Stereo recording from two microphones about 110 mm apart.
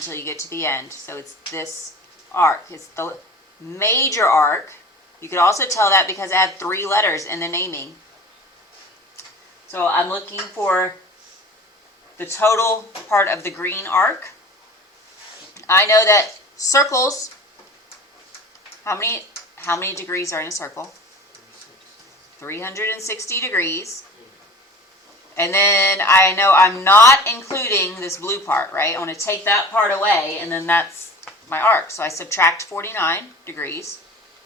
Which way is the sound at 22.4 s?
20° left (ahead or behind).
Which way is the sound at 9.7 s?
20° left (ahead or behind).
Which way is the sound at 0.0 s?
25° left (ahead or behind).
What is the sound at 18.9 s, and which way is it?
Speech, 25° left (ahead or behind).